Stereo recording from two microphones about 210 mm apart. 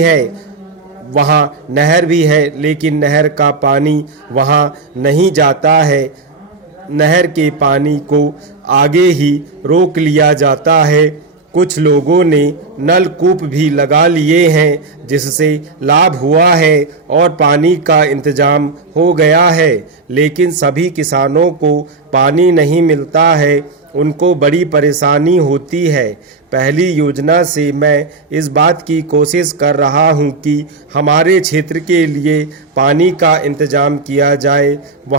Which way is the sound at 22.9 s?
55° right (ahead or behind).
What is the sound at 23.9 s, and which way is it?
A man's voice, 35° right (ahead or behind).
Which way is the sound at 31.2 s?
50° right (ahead or behind).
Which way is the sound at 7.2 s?
40° right (ahead or behind).